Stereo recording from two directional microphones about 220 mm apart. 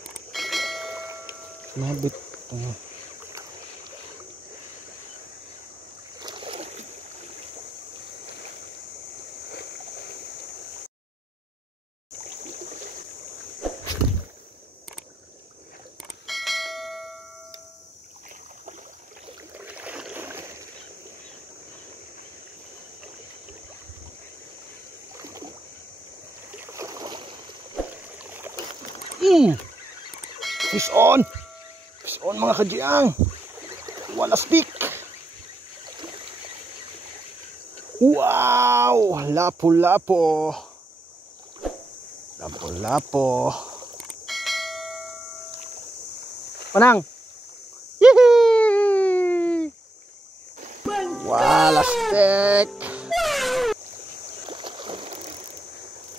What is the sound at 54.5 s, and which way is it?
Rowboat, 20° right (ahead or behind).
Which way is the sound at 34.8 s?
10° right (ahead or behind).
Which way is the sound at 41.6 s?
Centre (ahead or behind).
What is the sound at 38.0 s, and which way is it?
Speech, 10° right (ahead or behind).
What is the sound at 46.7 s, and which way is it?
Speech, 5° left (ahead or behind).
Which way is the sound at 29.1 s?
Centre (ahead or behind).